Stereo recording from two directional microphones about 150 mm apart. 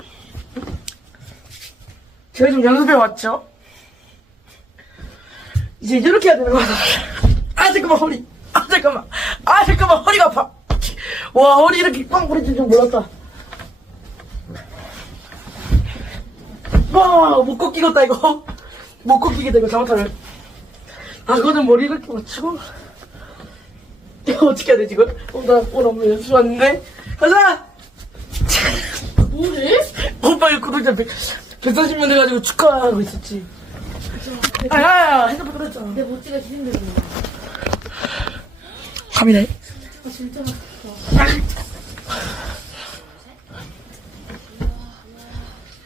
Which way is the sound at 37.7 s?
5° right (ahead or behind).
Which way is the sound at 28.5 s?
Centre (ahead or behind).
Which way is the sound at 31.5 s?
35° right (ahead or behind).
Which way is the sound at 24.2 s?
Centre (ahead or behind).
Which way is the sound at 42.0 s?
Centre (ahead or behind).